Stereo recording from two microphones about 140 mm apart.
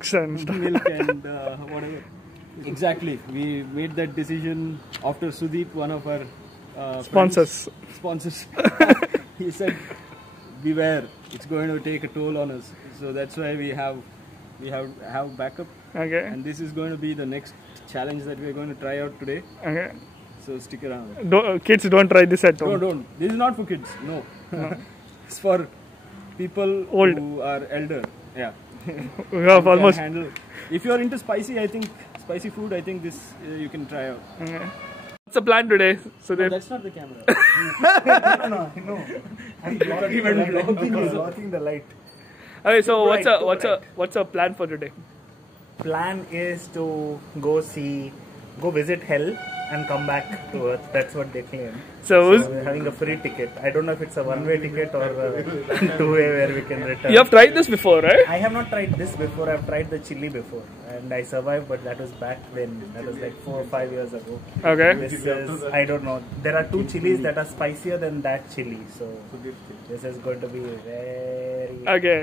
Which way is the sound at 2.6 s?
25° right (ahead or behind).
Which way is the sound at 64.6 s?
10° right (ahead or behind).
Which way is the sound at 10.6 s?
25° right (ahead or behind).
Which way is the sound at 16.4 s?
20° right (ahead or behind).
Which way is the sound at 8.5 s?
15° right (ahead or behind).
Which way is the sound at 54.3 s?
20° right (ahead or behind).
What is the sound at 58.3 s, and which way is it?
Speech, 20° right (ahead or behind).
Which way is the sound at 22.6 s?
20° right (ahead or behind).